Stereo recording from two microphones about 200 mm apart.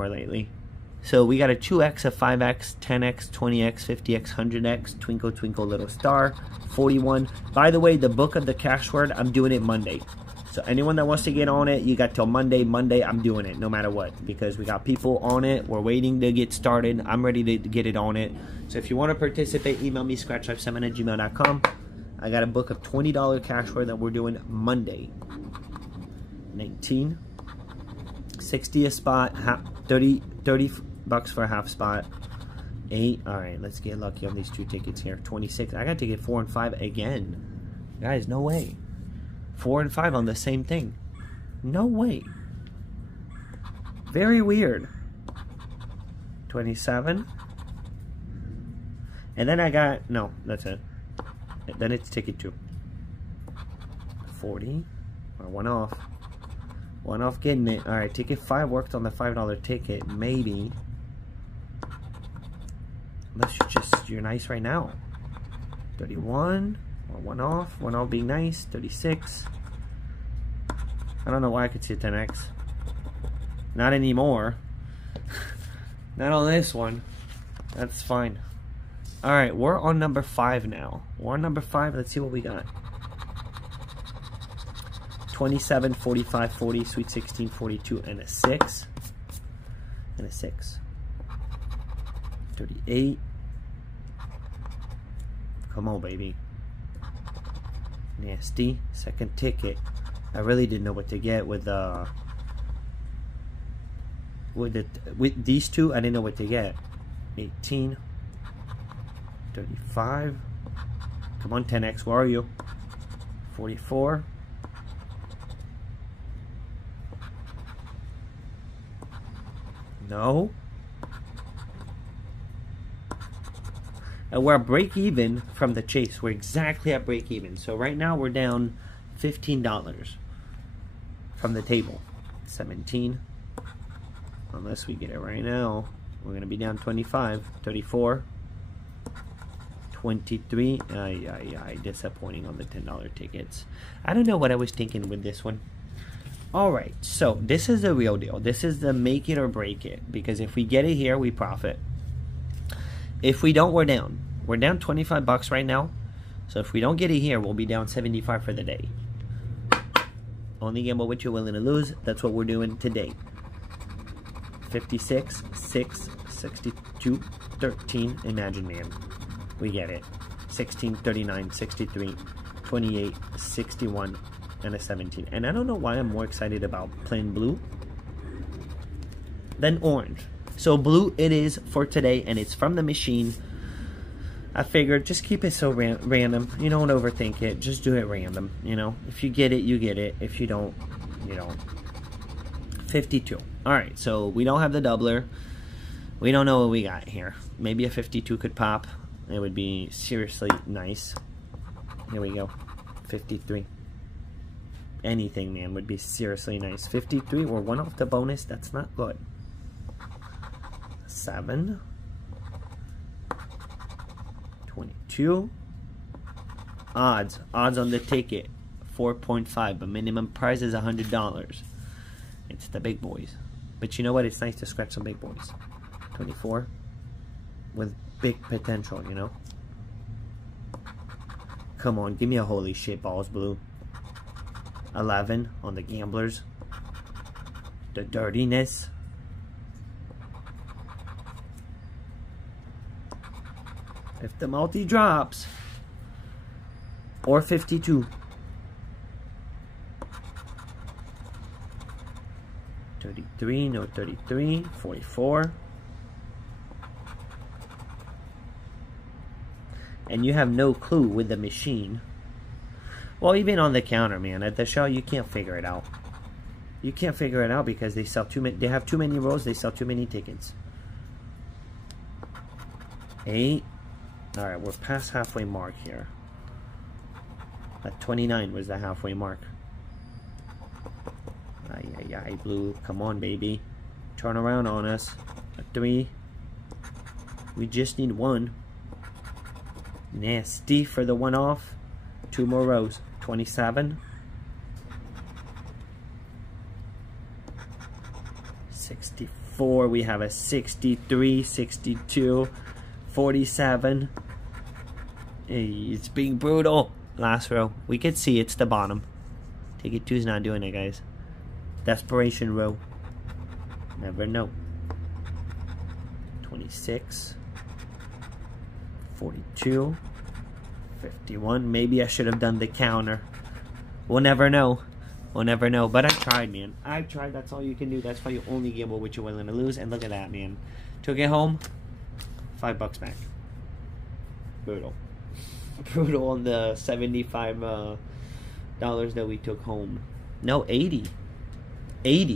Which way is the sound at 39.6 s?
Centre (ahead or behind).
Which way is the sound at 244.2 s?
10° left (ahead or behind).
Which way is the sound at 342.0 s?
5° right (ahead or behind).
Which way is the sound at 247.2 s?
15° left (ahead or behind).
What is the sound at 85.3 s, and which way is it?
Speech, 10° left (ahead or behind).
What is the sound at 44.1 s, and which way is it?
Speech, 15° left (ahead or behind).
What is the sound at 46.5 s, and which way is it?
Speech, 15° left (ahead or behind).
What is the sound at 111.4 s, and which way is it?
Speech, 15° left (ahead or behind).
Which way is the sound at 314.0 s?
15° left (ahead or behind).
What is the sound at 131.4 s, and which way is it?
Speech, 15° left (ahead or behind).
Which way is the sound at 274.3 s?
10° left (ahead or behind).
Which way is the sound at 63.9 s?
10° left (ahead or behind).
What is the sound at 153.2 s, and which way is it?
Speech, centre (ahead or behind).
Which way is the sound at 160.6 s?
5° left (ahead or behind).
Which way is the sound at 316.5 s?
15° left (ahead or behind).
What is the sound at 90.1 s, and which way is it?
Speech, 15° left (ahead or behind).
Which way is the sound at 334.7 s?
5° right (ahead or behind).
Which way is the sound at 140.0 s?
10° left (ahead or behind).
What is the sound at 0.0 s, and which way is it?
A man's voice, 5° left (ahead or behind).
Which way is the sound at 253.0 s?
10° left (ahead or behind).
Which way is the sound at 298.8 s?
10° left (ahead or behind).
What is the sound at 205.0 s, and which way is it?
Speech, 10° left (ahead or behind).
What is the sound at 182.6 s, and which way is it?
Speech, 5° right (ahead or behind).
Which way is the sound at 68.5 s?
15° left (ahead or behind).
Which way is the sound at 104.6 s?
15° left (ahead or behind).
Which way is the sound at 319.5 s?
10° left (ahead or behind).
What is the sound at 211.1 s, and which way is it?
Speech, 15° left (ahead or behind).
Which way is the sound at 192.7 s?
10° left (ahead or behind).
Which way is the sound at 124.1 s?
10° left (ahead or behind).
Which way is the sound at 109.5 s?
15° left (ahead or behind).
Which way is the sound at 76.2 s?
10° right (ahead or behind).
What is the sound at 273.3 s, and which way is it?
Speech, 10° left (ahead or behind).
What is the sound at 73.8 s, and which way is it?
Speech, 10° left (ahead or behind).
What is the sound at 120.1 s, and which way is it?
Speech, 10° left (ahead or behind).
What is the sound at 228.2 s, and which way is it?
Speech, 15° left (ahead or behind).